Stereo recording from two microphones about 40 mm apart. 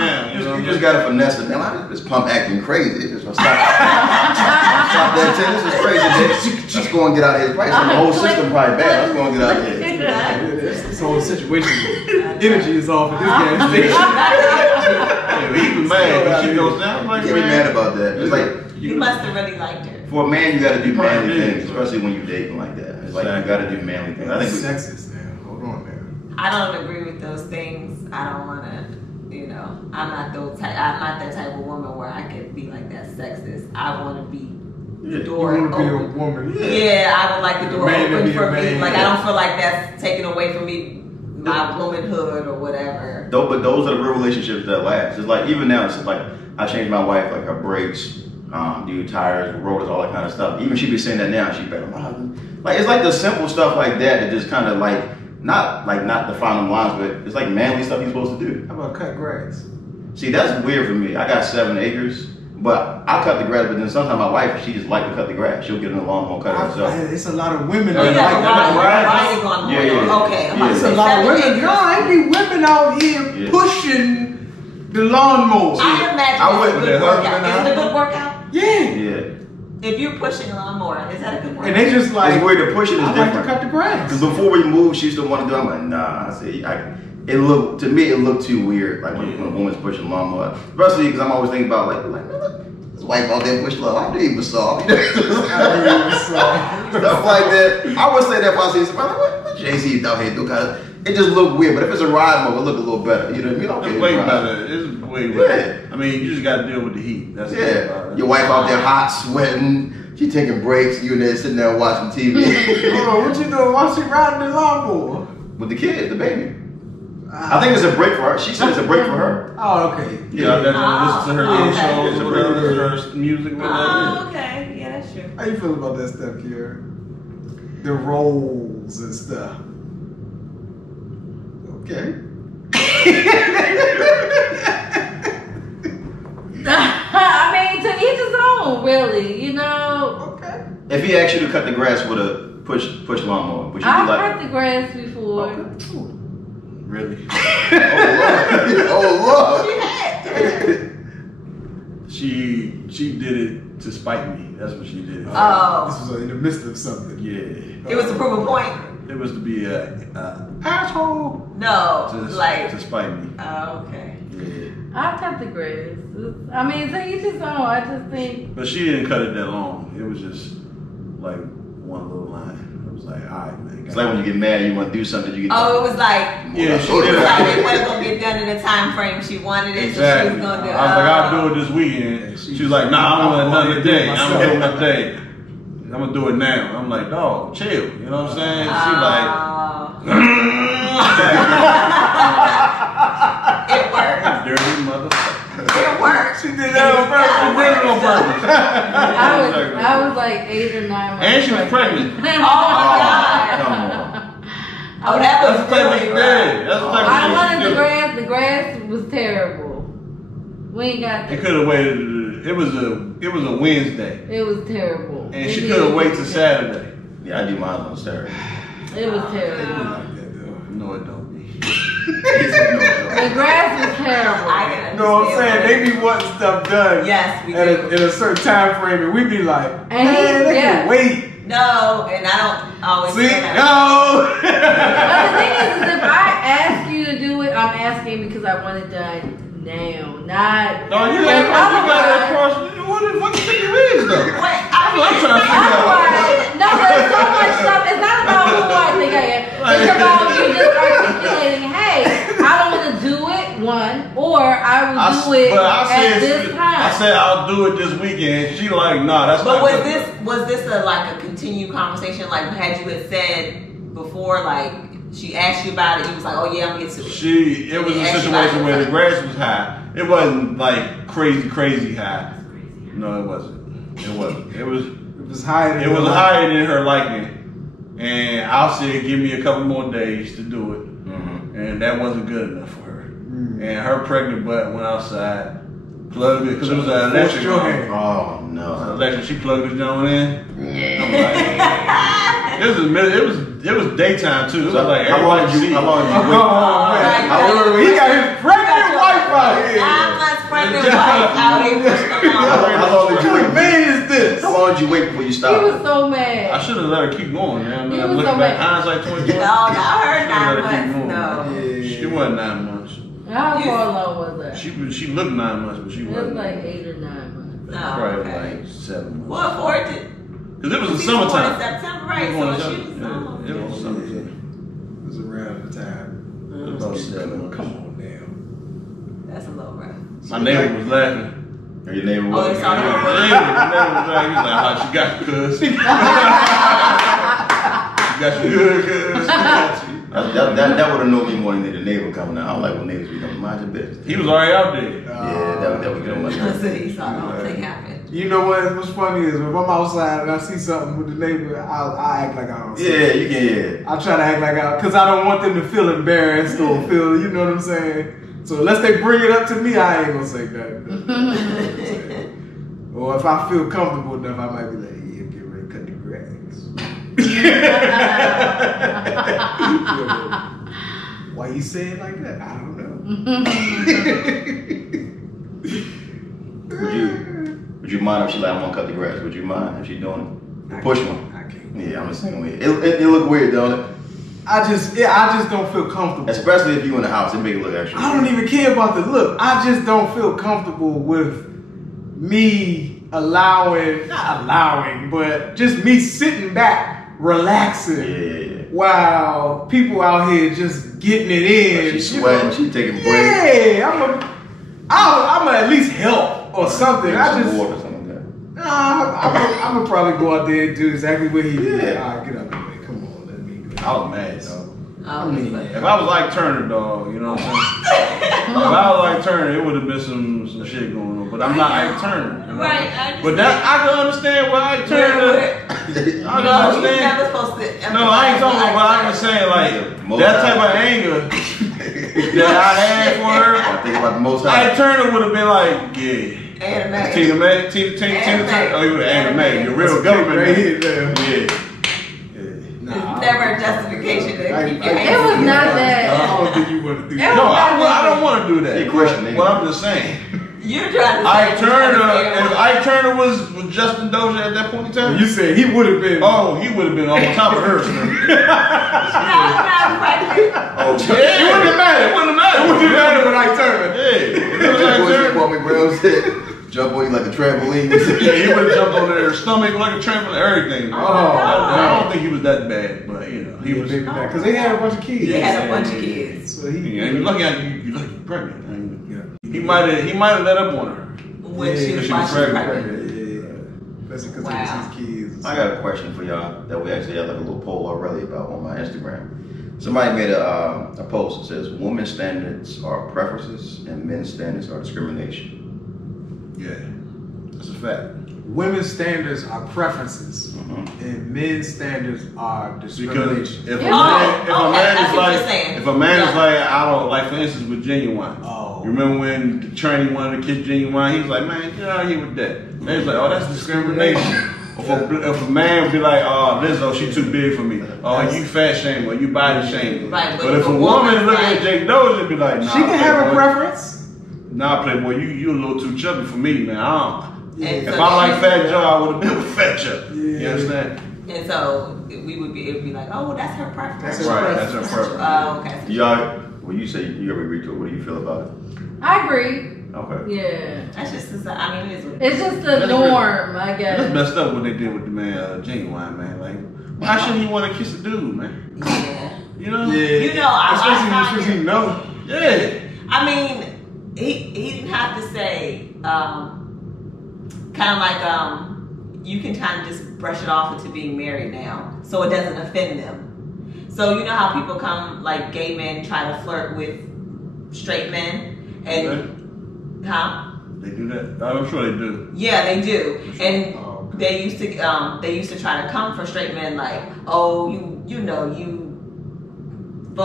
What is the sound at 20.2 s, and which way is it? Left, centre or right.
Speech, centre.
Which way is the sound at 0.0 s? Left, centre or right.
Right.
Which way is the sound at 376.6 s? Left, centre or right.
Centre.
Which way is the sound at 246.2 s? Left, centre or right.
Centre.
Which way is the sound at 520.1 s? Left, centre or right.
Centre.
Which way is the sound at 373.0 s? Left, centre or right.
Right.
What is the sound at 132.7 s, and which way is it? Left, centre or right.
Laughter, centre.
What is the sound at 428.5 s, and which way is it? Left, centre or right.
A man's voice, centre.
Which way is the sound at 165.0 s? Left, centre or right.
Right.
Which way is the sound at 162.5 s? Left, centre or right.
Centre.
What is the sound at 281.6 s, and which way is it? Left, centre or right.
Speech, right.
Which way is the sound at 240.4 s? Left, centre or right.
Right.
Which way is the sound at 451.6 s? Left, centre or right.
Centre.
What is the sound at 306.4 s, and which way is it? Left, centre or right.
A man's voice, centre.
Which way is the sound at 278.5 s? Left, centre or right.
Right.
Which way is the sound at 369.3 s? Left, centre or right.
Right.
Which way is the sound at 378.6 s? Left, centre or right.
Centre.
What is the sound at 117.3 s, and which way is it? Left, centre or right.
A man's voice, centre.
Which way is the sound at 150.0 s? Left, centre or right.
Centre.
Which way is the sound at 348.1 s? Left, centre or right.
Centre.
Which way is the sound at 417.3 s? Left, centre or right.
Centre.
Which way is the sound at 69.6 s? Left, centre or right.
Centre.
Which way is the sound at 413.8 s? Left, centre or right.
Right.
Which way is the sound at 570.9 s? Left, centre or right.
Right.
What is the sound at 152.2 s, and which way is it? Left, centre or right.
A man's voice, right.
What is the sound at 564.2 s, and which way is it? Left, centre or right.
A man's voice, centre.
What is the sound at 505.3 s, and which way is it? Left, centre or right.
A man's voice, centre.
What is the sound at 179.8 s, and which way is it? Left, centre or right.
A man's voice, centre.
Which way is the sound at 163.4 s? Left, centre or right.
Centre.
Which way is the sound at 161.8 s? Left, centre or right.
Centre.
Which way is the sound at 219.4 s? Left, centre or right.
Centre.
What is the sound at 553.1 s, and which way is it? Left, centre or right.
A man's voice, centre.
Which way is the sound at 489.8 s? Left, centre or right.
Centre.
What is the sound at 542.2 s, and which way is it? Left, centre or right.
A woman's voice, right.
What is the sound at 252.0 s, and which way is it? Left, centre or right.
Chuckle, centre.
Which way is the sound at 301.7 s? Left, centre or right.
Centre.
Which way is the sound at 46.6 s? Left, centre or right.
Centre.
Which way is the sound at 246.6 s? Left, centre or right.
Right.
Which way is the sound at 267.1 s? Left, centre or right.
Right.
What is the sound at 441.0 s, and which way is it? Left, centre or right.
Tap, right.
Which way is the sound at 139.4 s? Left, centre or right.
Right.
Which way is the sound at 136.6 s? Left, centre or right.
Right.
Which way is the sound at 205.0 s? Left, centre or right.
Centre.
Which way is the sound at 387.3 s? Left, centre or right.
Centre.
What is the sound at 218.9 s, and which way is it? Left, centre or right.
A man's voice, right.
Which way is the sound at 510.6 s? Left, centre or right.
Right.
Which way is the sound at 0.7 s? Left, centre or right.
Centre.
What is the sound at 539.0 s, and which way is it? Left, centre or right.
A woman's voice, right.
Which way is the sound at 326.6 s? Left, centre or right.
Centre.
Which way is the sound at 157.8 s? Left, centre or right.
Centre.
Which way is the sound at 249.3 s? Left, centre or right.
Centre.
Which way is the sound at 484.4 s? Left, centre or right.
Centre.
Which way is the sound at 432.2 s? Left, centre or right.
Centre.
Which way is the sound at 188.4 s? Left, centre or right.
Centre.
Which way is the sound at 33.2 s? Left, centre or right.
Centre.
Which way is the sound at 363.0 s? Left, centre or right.
Centre.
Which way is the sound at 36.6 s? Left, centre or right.
Centre.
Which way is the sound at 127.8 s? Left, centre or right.
Centre.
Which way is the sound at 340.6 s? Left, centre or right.
Centre.